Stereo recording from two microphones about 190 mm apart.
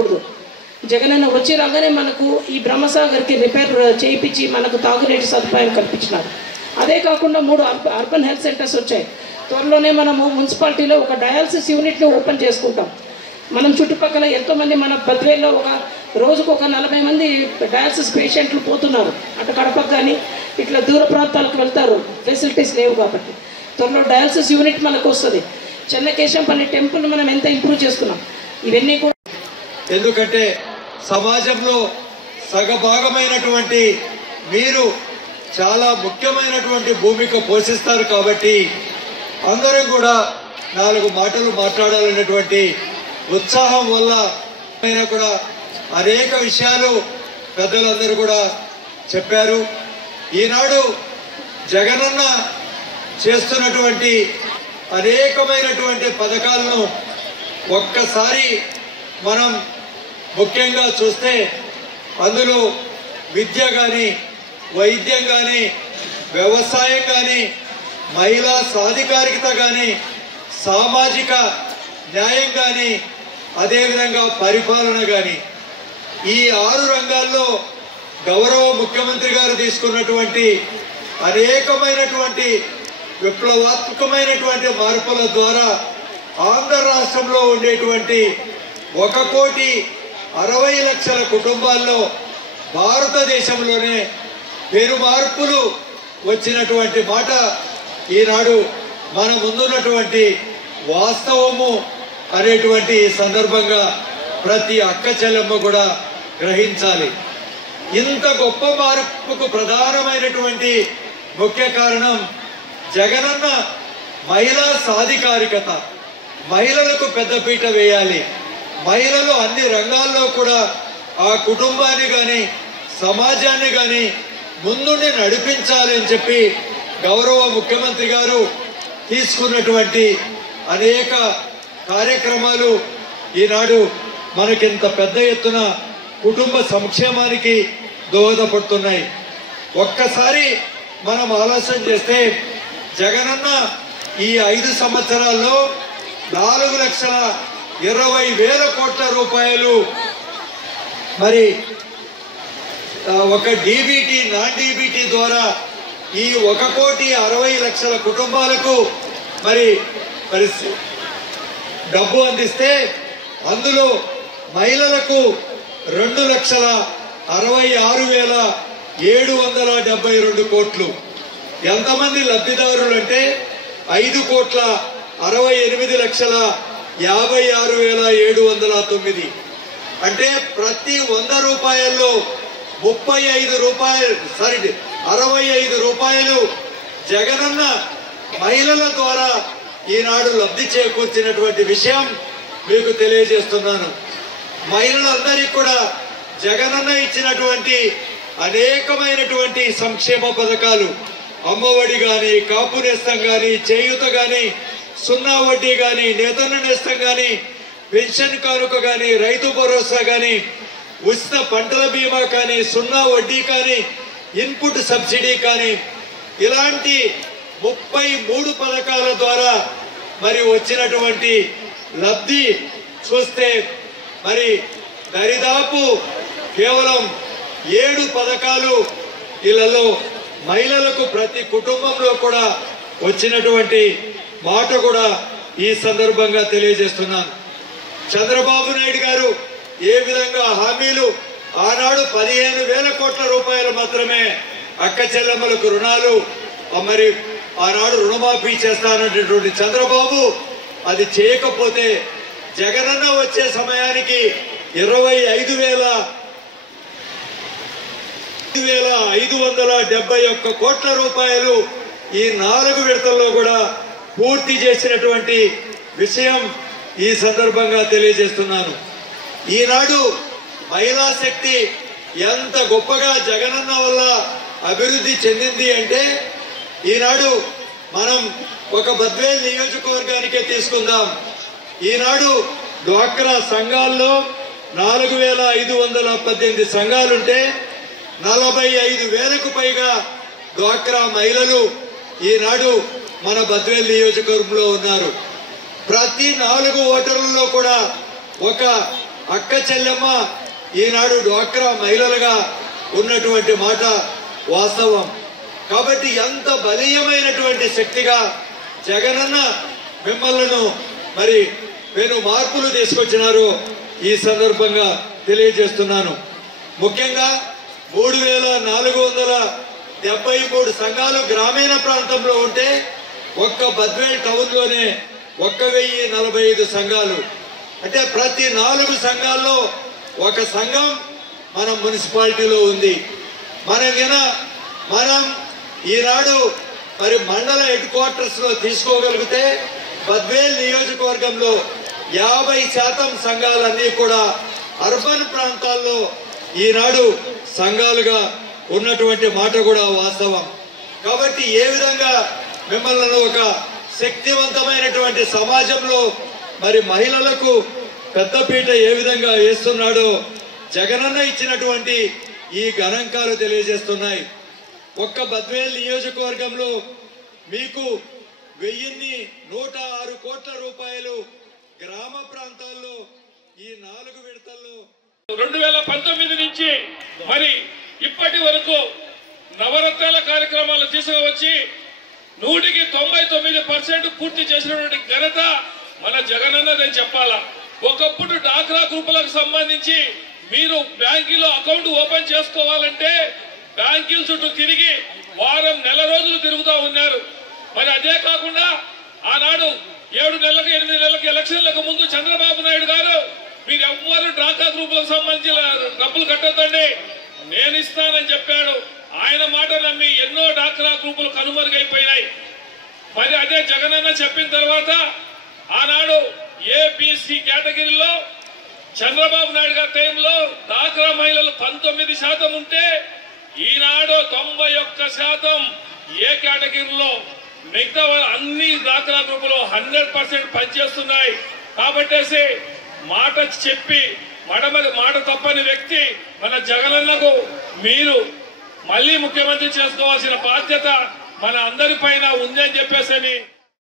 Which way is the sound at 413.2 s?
40° left (ahead or behind).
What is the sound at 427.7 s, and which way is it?
A man's voice, 40° left (ahead or behind).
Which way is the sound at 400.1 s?
45° left (ahead or behind).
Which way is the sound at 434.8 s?
40° left (ahead or behind).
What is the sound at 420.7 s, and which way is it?
A man's voice, 40° left (ahead or behind).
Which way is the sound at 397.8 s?
45° left (ahead or behind).